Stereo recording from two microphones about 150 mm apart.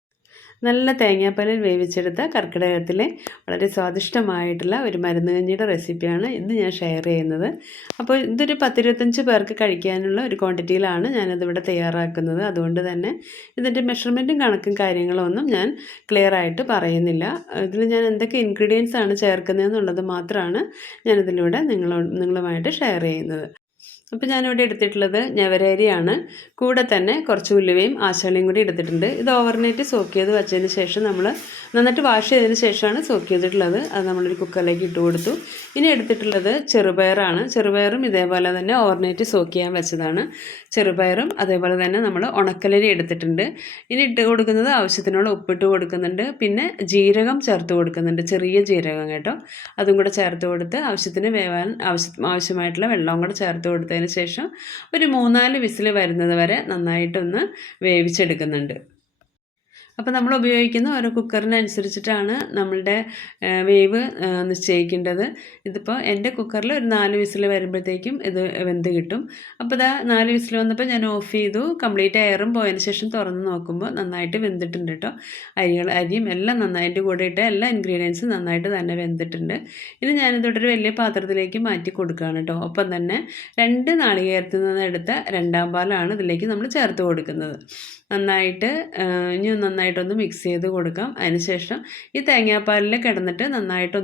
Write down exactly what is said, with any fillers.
നല്ല തേങ്ങാപ്പാലിൽ വേവിച്ചെടുത്ത കർക്കിടകത്തിലെ വളരെ സ്വാദിഷ്ടമായിട്ടുള്ള ഒരു മരുന്ന് കഞ്ഞിയുടെ റെസിപ്പിയാണ് ഇന്ന് ഞാൻ ഷെയർ ചെയ്യുന്നത്. അപ്പോൾ ഇതൊരു പത്തിരുപത്തഞ്ച് പേർക്ക് കഴിക്കാനുള്ള ഒരു ക്വാണ്ടിറ്റിയിലാണ് ഞാനതിവിടെ തയ്യാറാക്കുന്നത്. അതുകൊണ്ട് തന്നെ ഇതിൻ്റെ മെഷർമെൻറ്റും കണക്കും കാര്യങ്ങളും ഒന്നും ഞാൻ ക്ലിയർ ആയിട്ട് പറയുന്നില്ല. ഇതിൽ ഞാൻ എന്തൊക്കെ ഇൻഗ്രീഡിയൻസ് ആണ് ചേർക്കുന്നതെന്നുള്ളത് മാത്രമാണ് ഞാനിതിലൂടെ നിങ്ങളോ നിങ്ങളുമായിട്ട് ഷെയർ ചെയ്യുന്നത്. അപ്പോൾ ഞാനിവിടെ എടുത്തിട്ടുള്ളത് ഞവരരിയാണ്. കൂടെ തന്നെ കുറച്ച് ഉലുവയും ആശാളിയും കൂടി എടുത്തിട്ടുണ്ട്. ഇത് ഓവർനൈറ്റ് സോക്ക് ചെയ്ത് വെച്ചതിന് ശേഷം നമ്മൾ നന്നായിട്ട് വാഷ് ചെയ്തതിന് ശേഷമാണ് സോക്ക് ചെയ്തിട്ടുള്ളത്. അത് നമ്മളൊരു കുക്കറിലേക്ക് ഇട്ട് കൊടുത്തു. ഇനി എടുത്തിട്ടുള്ളത് ചെറുപയറാണ്. ചെറുപയറും ഇതേപോലെ തന്നെ ഓവർനൈറ്റ് സോക്ക് ചെയ്യാൻ വെച്ചതാണ്. ചെറുപയറും അതേപോലെ തന്നെ നമ്മൾ ഉണക്കലരി എടുത്തിട്ടുണ്ട്. ഇനി ഇട്ട് കൊടുക്കുന്നത് ആവശ്യത്തിനുള്ള ഉപ്പിട്ട് കൊടുക്കുന്നുണ്ട്. പിന്നെ ജീരകം ചേർത്ത് കൊടുക്കുന്നുണ്ട്, ചെറിയ ജീരകം കേട്ടോ. അതും കൂടെ ചേർത്ത് കൊടുത്ത് ആവശ്യത്തിന് വേവാൻ ആവശ്യ ആവശ്യമായിട്ടുള്ള വെള്ളവും കൂടെ ചേർത്ത് കൊടുത്തതിന് ശേഷം ഒരു മൂന്നാല് വിസിൽ വരുന്നത് വരെ നന്നായിട്ടൊന്ന് വേവിച്ചെടുക്കുന്നുണ്ട്. അപ്പോൾ നമ്മൾ ഉപയോഗിക്കുന്ന ഓരോ കുക്കറിനനുസരിച്ചിട്ടാണ് നമ്മളുടെ വേവ് നിശ്ചയിക്കേണ്ടത്. ഇതിപ്പോൾ എൻ്റെ കുക്കറിൽ ഒരു നാല് വിസിൽ വരുമ്പോഴത്തേക്കും ഇത് വെന്ത് കിട്ടും. അപ്പോൾ ഇതാ നാല് വിസിൽ വന്നപ്പോൾ ഞാൻ ഓഫ് ചെയ്തു. കംപ്ലീറ്റ് എയറും പോയതിന് ശേഷം തുറന്ന് നോക്കുമ്പോൾ നന്നായിട്ട് വെന്തിട്ടുണ്ട് കേട്ടോ. അരികൾ അരിയും എല്ലാം നന്നായിട്ട് കൂടെ ഇട്ട് എല്ലാ ഇൻഗ്രീഡിയൻസും നന്നായിട്ട് തന്നെ വെന്തിട്ടുണ്ട്. ഇനി ഞാനിതൊരു വലിയ പാത്രത്തിലേക്ക് മാറ്റി കൊടുക്കുകയാണ് കേട്ടോ. ഒപ്പം തന്നെ രണ്ട് നാളികേരത്തിൽ നിന്ന് എടുത്ത രണ്ടാം പാലാണ് ഇതിലേക്ക് നമ്മൾ ചേർത്ത് കൊടുക്കുന്നത്. നന്നായിട്ട് ഇനി നന്നായിട്ടൊന്ന് മിക്സ് ചെയ്ത് കൊടുക്കാം. അതിനുശേഷം ഈ തേങ്ങാപ്പാലിൽ കിടന്നിട്ട് നന്നായിട്ടൊന്ന്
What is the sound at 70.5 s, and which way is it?
A woman's voice, 15° left (ahead or behind).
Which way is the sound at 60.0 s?
15° left (ahead or behind).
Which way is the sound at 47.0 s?
10° left (ahead or behind).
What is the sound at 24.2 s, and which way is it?
Speech, 15° left (ahead or behind).